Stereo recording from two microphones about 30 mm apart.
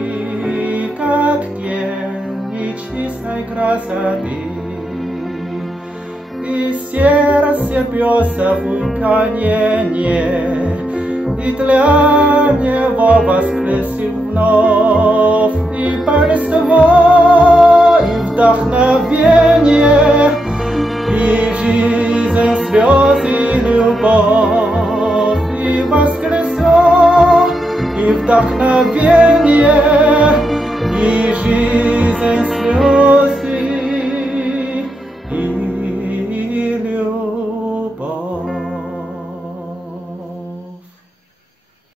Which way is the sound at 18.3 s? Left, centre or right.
Right.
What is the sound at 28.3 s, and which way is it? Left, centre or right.
Music, right.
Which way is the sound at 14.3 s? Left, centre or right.
Right.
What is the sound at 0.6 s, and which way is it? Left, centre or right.
Music, right.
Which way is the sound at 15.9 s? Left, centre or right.
Right.